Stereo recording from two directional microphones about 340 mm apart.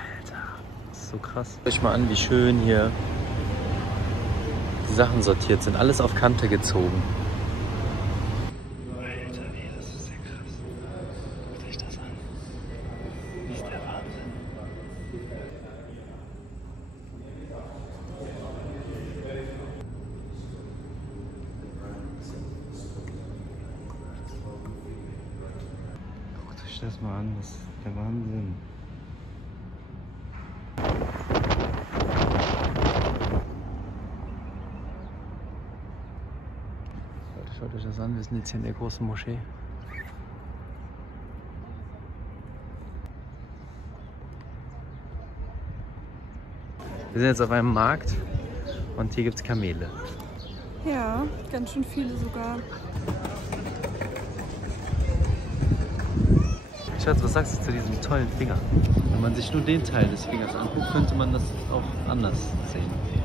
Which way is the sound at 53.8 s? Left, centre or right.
Left.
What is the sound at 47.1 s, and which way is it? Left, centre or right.
Speech, centre.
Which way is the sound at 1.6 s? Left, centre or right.
Centre.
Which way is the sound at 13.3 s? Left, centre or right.
Centre.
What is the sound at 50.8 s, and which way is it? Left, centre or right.
Speech, centre.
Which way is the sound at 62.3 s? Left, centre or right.
Centre.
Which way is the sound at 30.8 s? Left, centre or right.
Centre.